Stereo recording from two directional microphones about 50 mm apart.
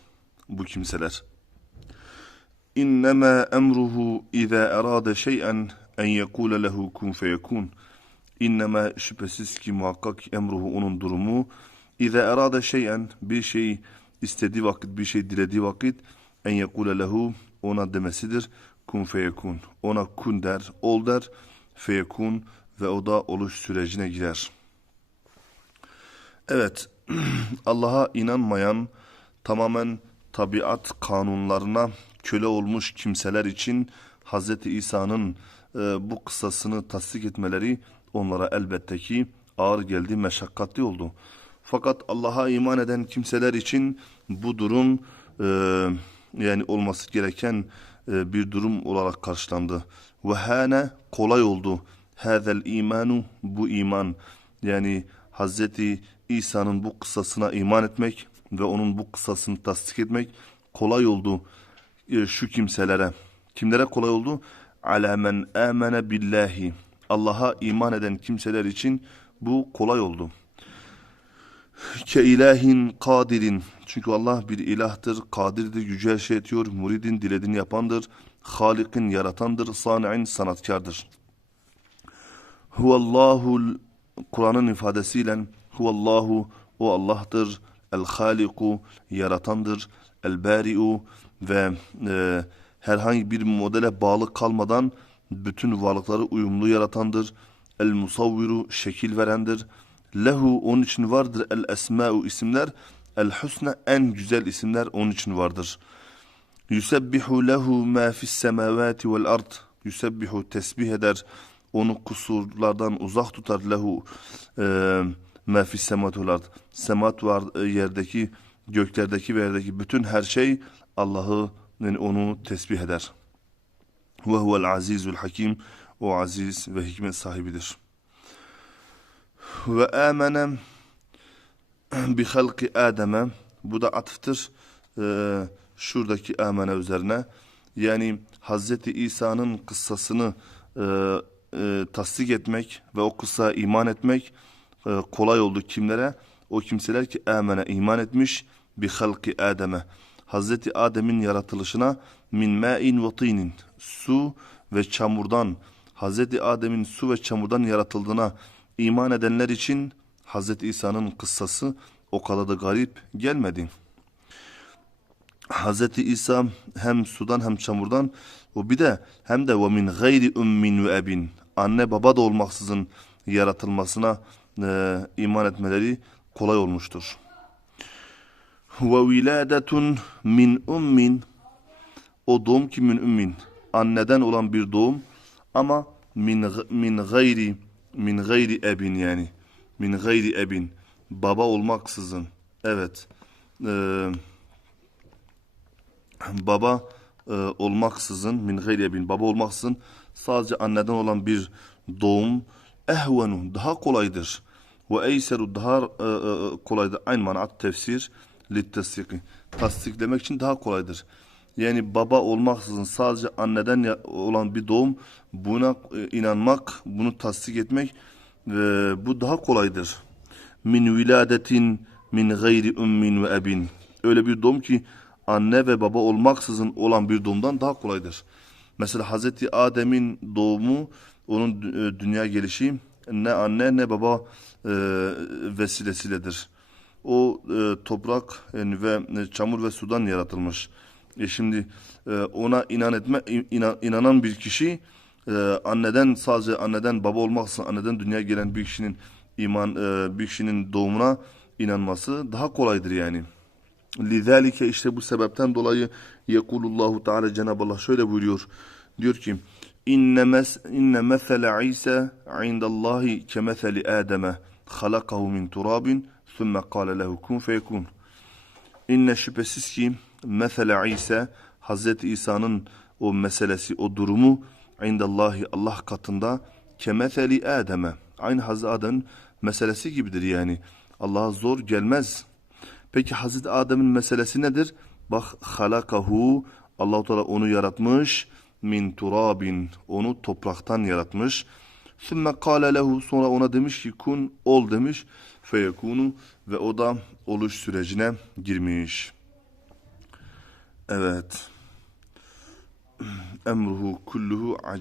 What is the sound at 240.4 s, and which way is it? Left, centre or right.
Speech, left.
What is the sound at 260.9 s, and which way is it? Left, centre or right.
Speech, left.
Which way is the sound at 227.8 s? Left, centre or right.
Centre.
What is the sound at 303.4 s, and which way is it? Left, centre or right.
Speech, left.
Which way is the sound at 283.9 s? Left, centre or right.
Left.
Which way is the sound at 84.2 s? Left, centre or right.
Left.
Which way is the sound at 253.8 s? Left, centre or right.
Left.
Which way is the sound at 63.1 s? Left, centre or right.
Left.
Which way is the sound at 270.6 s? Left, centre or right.
Left.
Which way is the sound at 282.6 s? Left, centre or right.
Left.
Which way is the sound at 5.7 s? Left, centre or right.
Centre.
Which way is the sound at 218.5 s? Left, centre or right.
Left.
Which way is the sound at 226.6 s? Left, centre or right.
Left.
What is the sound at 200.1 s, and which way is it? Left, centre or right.
A man's voice, right.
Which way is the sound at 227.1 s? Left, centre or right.
Centre.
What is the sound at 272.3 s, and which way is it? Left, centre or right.
Speech, left.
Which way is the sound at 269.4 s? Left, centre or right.
Centre.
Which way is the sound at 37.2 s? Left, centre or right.
Left.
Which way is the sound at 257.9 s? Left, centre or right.
Left.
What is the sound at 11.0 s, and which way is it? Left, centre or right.
Speech, left.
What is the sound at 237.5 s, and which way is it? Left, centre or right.
Speech, centre.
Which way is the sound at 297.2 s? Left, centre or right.
Centre.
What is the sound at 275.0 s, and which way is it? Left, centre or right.
A man's voice, centre.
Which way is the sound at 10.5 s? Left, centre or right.
Left.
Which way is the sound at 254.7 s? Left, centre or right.
Left.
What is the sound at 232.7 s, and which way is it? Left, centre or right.
A man's voice, left.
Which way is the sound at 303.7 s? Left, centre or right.
Left.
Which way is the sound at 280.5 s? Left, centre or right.
Left.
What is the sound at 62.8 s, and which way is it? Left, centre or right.
A man's voice, left.